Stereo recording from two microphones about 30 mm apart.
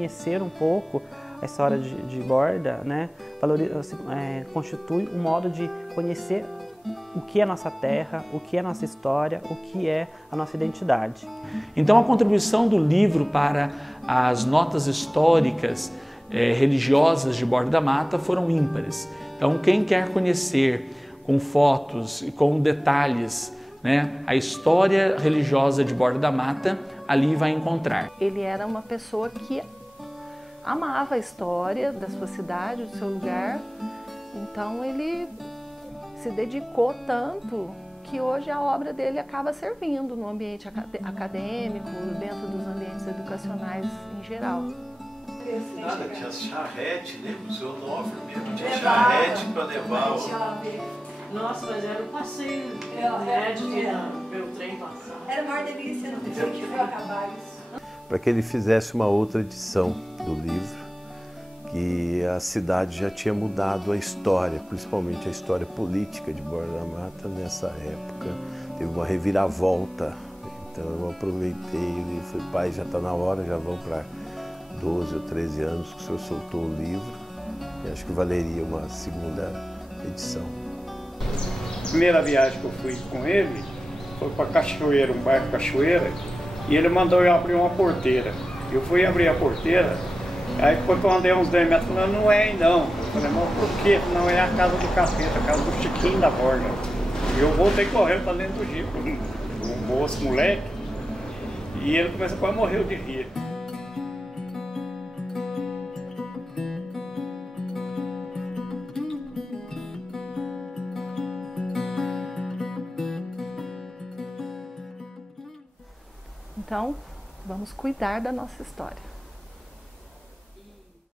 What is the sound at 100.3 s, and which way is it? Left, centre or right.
Speech, left.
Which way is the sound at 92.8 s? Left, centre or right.
Centre.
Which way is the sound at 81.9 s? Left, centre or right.
Left.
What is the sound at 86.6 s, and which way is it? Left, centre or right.
Speech, left.